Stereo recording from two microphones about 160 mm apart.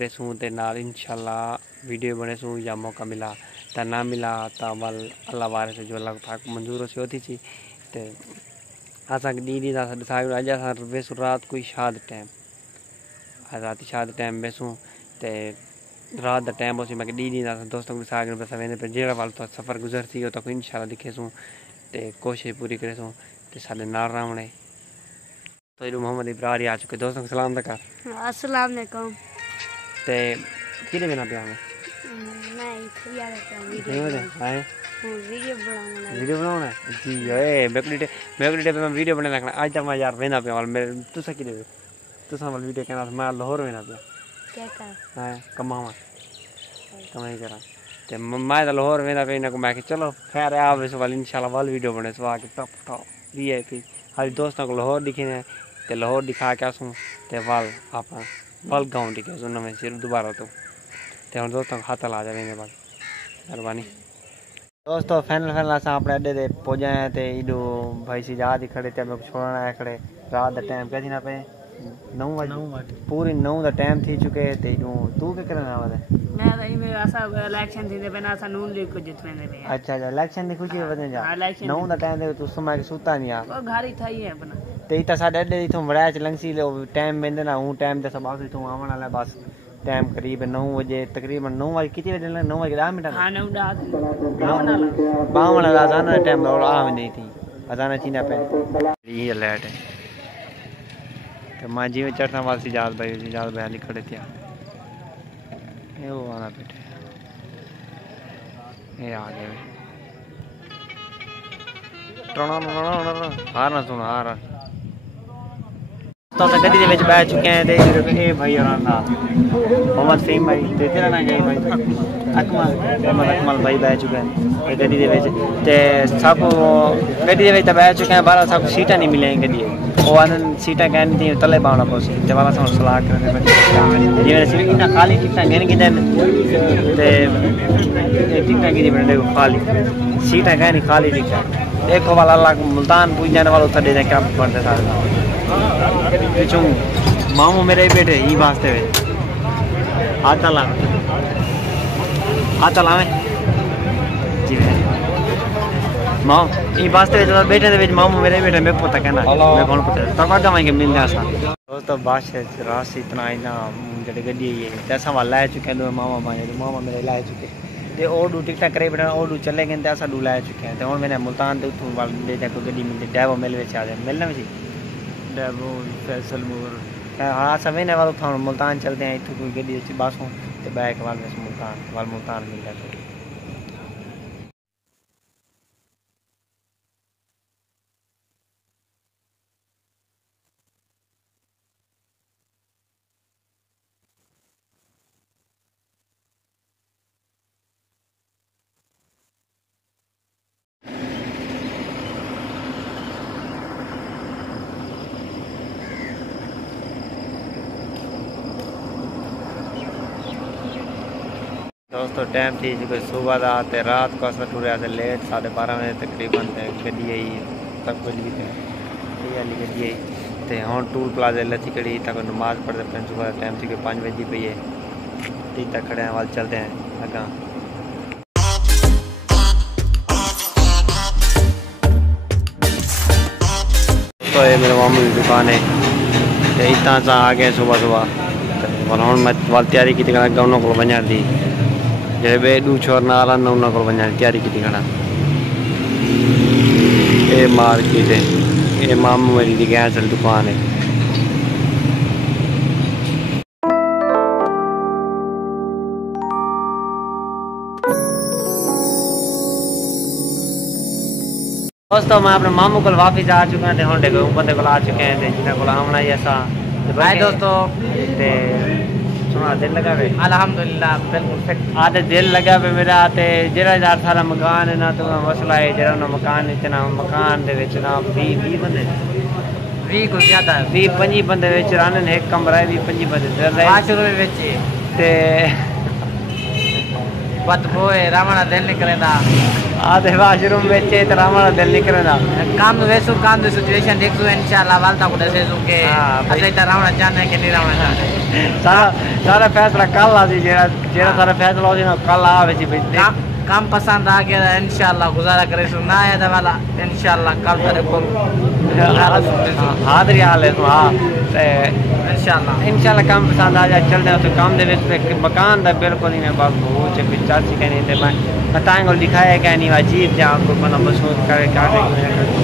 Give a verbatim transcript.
सूँ ते नाल इंशाल्लाह वीडियो बने सूँ या मौका मिला तो ना मिला तो वल अल्लाह वारे से जो अल्लाह थाक मंजूर से होती थी तो असा डी डी अज अस वेसू रात कोई शाद टाइम रात शाद टाइम वेसू तो रात का टाइम हो मैं डी डी दोस्तों को साग वेंदे पे जेड़ा वाल तो सफ़र गुजर थी तो इंशाल्लाह दिखेसूँ तो कोशिश पूरी करेसूँ तो साढ़े नाल रावणे तो ये मोहम्मद इब्रार आ चुके दोस्तों को सलाम तक अस्सलाम वालेकुम ते किने बिना पिया मैं मैं इधर आ रहा हूं वीडियो बनाना वीडियो बनाना जी ओए बेकड़ी बेकड़ी पे मैं वीडियो बना रखना आज तक मैं यार वेना पिया वाल मेरे तुसा किने तुसा वाल वीडियो कहना मैं लाहौर वेना पिया क्या कर हां कमावा कमाई करा ते मैं तो लाहौर वेना पे इनको मैं कि चलो खैर आप इस वाल इंशाल्लाह वाल वीडियो बने सवा के टॉप टॉप वीआईपी हर दोस्तों को लाहौर दिखे ते लाहौर दिखा के आसूँ ते वाल आप वाल गाँव दिखे सुन में सिर्फ दोबारा तो ते हम दोस्तों को हाथ ला जाए बाद मेहरबानी दोस्तों फाइनल फाइनल अस अपने अड्डे ते पहुंचे हैं ते इडो भाई सी जहाज खड़े ते मेरे छोड़ना है खड़े रात का टाइम क्या थी ना पे नौ बजे पूरी नौ का टाइम थी चुके ते इडो तू क्या करना वाला मैं भाई मेरे असा इलेक्शन थी पे ना असा नून लीग को जितने पे अच्छा अच्छा इलेक्शन की खुशी बदने जा नौ का टाइम दे तू समय के सुता नहीं आ वो घर ही था ही है अपना ते इता साडे अड्डे इथों वड़ाच लंगसी टाइम मेंदे ना हूं टाइम ते सब आखिर इथों आवन वाला बस टाइम करीब नौ बजे तकरीबन नौ बजे कितने बजे नौ बजे दस मिनट हां नौ दस बावन वाला बावन वाला अजान टाइम और आ नहीं थी अजान चीना पे ये लेट है तो मां जी में चढ़ना वाली जात भाई जात भाई खड़े थे ये वो वाला बैठे ये आ गए टोना ना हार ना सुन हार तो गड्डी दे विच बैठ चुके हैं ते ए भाई और नाल मोहम्मद फहीम भाई ते तेरा ना गई भाई अकमल मोहम्मद अकमल भाई बैठ चुके हैं गड्डी दे विच ते सब गड्डी दे विच बैठ चुके हैं बाहर सब सीटां नहीं मिलेंगी गड्डी ओ अन सीटां कहन थी तले पाना पोसी ते वाला सब सलाह करने बैठे जिवें सिर्फ इना खाली टिकटां गिन गिन ते टिकटां की बने खाली सीटां कहन खाली टिकटां देखो वाला अल्लाह मुल्तान पूछ जाने वाला थड़े दे क्या बनते सारे पिछू मामू मेरे बेटे ही वास्ते वे हाथ ला हाथ लावे जी माओ ई वास्ते जो बेटे दे विच मामू मेरे बेटे मैं पता कहना मैं कौन पता तब आगे मैं के मिल जा सा दोस्तों बाश रास इतना इना जड़े गड्डी है जैसा वाला है चुके दो मामा भाई मामा मेरे लाए चुके तो ओडू टिकटा करे बैठे ओडू चले गए तो अस ला चुके हैं। तो हूँ मैंने मुल्तान तो उतों वाले कोई गड्डी मिलती डैबो मिल में आ जाए मिलना भी डैबो फैसल मोर हाँ सवेरे वाल उतना मुल्तान चलते हैं इतों कोई गड्डी बस हूँ तो बैक वाल में मुल्तान वाल मुल्तान मिल जाए। दोस्तों टाइम थी जो सुबह का तो रात को अस टुरिया लेट साढ़े बारह बजे तकरीबन गड्डी आई तक गड्डी वाली गड्डी आई तो हूँ टूल प्लाजा लथी खड़ी तक नमाज पढ़ते पे सुबह टाइम थी कोई पाँच बजे पी है ठीक तक खड़े हैं वाल चलते हैं अगा। तो ये मेरे मामू की दुकान है तो इतना सा आ गए सुबह सुबह और हूँ मैं वाल तैयारी की उन्होंने को वजा थी जे बे दू छोर ना आला ना उन्होंने को वजा तैयारी की खड़ा ये मार्केट है ये मामू मेरी दी गैस वाली दुकान है। दोस्तों मैं अपने मामू को वापिस आ चुका है होंडे को ऊपर को आ चुके हैं जिन्हें को हमना ऐसा भाई दोस्तों सुना दिल लगा वे अल्हम्दुलिल्लाह बिल्कुल फिट आते दिल लगा वे मेरा आते जेड़ा हजार सारा मकान है ना तो मसला है जेड़ा ना मकान इतना मकान दे विच ना बीस बीस बंदे बीस को ज्यादा बीस पच्चीस बंदे विच रहने एक कमरा है बीस पच्चीस बंदे माशरू विच ते बदबू है रावण दिल निकलेदा आधे वाशरूम में चे तरह हमारा दिल निकलेगा काम वैसो काम तो सिचुएशन देख सो इंशाल्लाह वालता को दसे सो के अच्छा तरह हमारा जाने के नहीं रावण जाने सारा सारा फैसला कल आ जी जेरा जेरा सारा फैसला हो ना कल आ वैसी काम काम पसंद आ गया इंशाल्लाह गुजारा करे सो ना आया वाला इंशाल्लाह कल तेरे को हाजिर हाल है हां इंशाल्लाह इंशाल्लाह काम पसंद आ जाए चल जाए तो काम दे विच मकान दा बिल्कुल ही मैं बाबू चे चाची कहनी ते मैं बताएंगे दिखाया क्या नहीं अजीब जहाँ को बना मशहूर करे क्या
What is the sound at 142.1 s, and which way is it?
Speech, 15° left (ahead or behind).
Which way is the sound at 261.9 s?
5° left (ahead or behind).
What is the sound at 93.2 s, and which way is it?
Speech, 35° right (ahead or behind).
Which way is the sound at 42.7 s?
5° left (ahead or behind).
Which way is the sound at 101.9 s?
Centre (ahead or behind).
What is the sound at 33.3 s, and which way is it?
Speech, 25° right (ahead or behind).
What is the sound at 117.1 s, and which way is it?
Speech, 5° left (ahead or behind).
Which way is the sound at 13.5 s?
10° left (ahead or behind).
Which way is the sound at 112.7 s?
Centre (ahead or behind).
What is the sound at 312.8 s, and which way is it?
Speech, 10° left (ahead or behind).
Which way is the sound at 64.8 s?
5° left (ahead or behind).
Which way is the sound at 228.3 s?
Centre (ahead or behind).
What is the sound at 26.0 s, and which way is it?
A man's voice, 5° left (ahead or behind).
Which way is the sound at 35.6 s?
20° right (ahead or behind).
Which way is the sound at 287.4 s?
20° right (ahead or behind).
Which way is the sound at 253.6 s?
Centre (ahead or behind).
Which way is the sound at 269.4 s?
15° left (ahead or behind).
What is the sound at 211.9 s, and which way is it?
Speech, 5° left (ahead or behind).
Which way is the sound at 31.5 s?
30° right (ahead or behind).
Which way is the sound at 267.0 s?
15° right (ahead or behind).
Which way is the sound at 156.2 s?
10° left (ahead or behind).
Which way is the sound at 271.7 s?
10° left (ahead or behind).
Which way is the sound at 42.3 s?
15° left (ahead or behind).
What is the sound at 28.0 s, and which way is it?
Speech, 15° right (ahead or behind).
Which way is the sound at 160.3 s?
5° left (ahead or behind).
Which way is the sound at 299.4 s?
15° left (ahead or behind).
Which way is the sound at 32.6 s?
Centre (ahead or behind).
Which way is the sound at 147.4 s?
20° left (ahead or behind).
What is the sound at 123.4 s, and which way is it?
Speech, 5° left (ahead or behind).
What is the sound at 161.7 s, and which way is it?
Speech, 5° left (ahead or behind).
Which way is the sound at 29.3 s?
35° right (ahead or behind).